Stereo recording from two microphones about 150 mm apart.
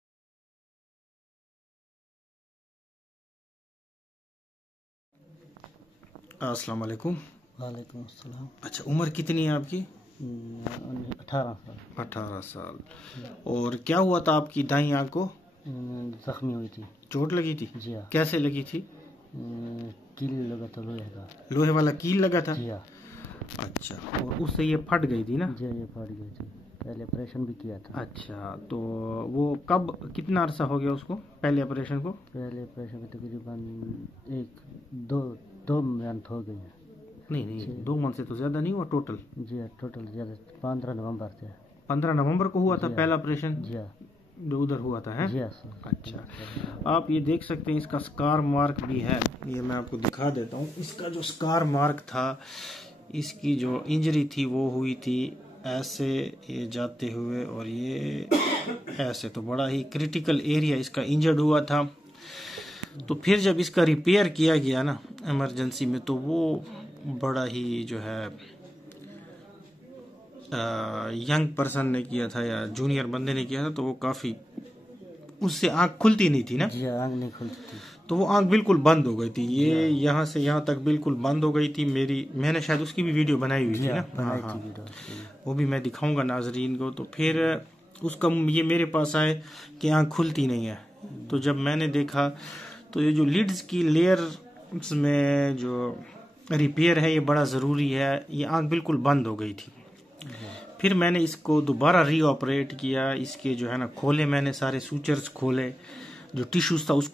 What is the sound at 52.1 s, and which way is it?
Speech, 5° left (ahead or behind).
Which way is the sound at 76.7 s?
15° left (ahead or behind).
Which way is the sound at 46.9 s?
10° left (ahead or behind).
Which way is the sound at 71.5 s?
15° left (ahead or behind).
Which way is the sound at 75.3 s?
Centre (ahead or behind).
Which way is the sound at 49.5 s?
30° left (ahead or behind).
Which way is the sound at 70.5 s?
Centre (ahead or behind).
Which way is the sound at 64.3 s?
Centre (ahead or behind).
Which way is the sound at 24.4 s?
Centre (ahead or behind).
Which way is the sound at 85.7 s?
5° left (ahead or behind).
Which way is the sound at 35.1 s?
10° left (ahead or behind).